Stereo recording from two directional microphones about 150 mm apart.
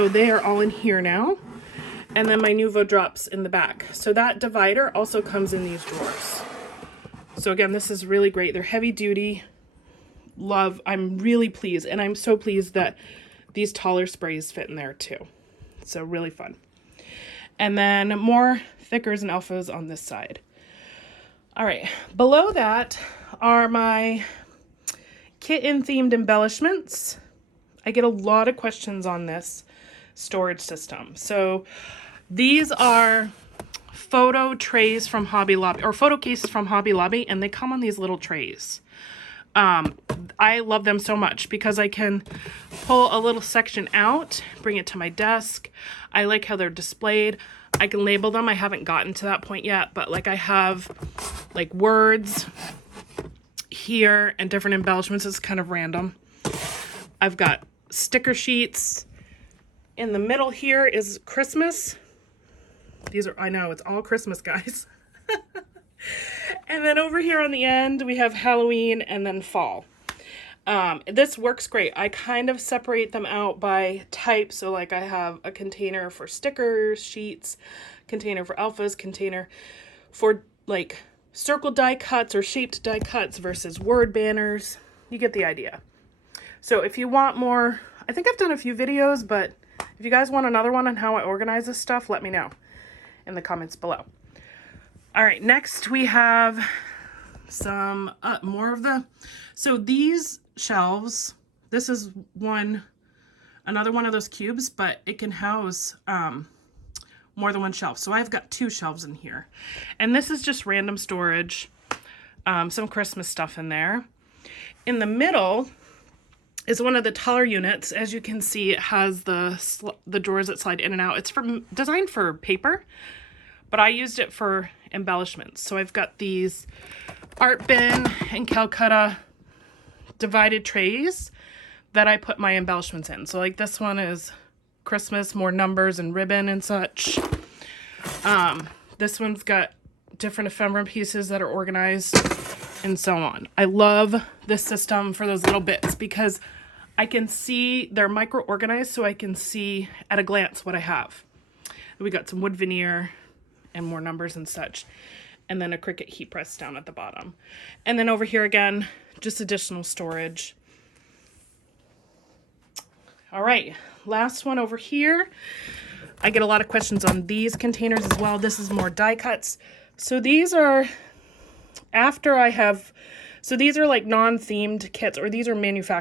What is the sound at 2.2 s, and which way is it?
Speech, 20° right (ahead or behind).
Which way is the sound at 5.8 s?
Centre (ahead or behind).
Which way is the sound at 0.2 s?
45° left (ahead or behind).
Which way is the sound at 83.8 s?
70° left (ahead or behind).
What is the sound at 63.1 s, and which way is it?
Speech, 20° right (ahead or behind).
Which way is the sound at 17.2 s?
5° right (ahead or behind).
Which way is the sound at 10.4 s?
Centre (ahead or behind).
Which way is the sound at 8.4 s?
15° right (ahead or behind).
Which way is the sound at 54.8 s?
Centre (ahead or behind).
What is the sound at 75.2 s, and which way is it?
Speech, 5° right (ahead or behind).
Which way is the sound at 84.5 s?
45° left (ahead or behind).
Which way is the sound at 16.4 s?
45° left (ahead or behind).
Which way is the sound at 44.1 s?
5° left (ahead or behind).